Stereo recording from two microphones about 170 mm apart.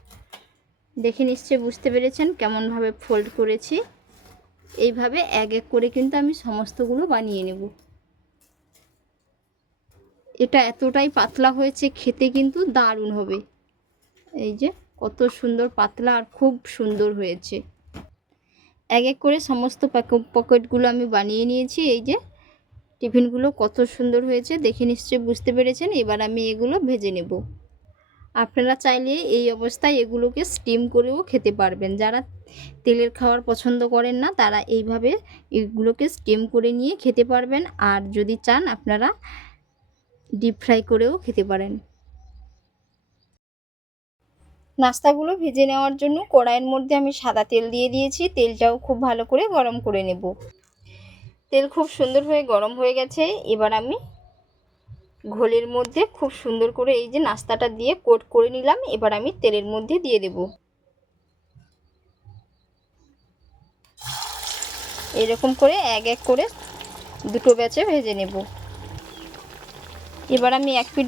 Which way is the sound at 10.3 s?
65° right (ahead or behind).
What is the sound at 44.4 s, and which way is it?
A woman's voice, centre (ahead or behind).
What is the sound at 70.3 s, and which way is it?
A woman's voice, 5° right (ahead or behind).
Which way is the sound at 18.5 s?
45° right (ahead or behind).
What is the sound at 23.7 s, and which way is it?
A woman's voice, 60° right (ahead or behind).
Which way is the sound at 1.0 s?
75° right (ahead or behind).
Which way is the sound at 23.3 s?
55° right (ahead or behind).